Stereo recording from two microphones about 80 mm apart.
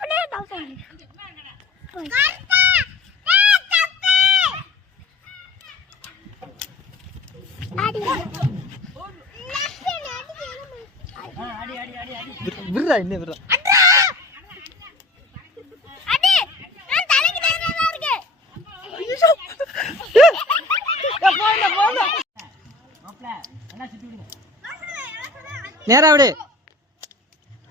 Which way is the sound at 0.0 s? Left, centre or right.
Centre.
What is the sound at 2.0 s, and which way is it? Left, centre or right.
Children playing, right.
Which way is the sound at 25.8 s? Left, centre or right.
Right.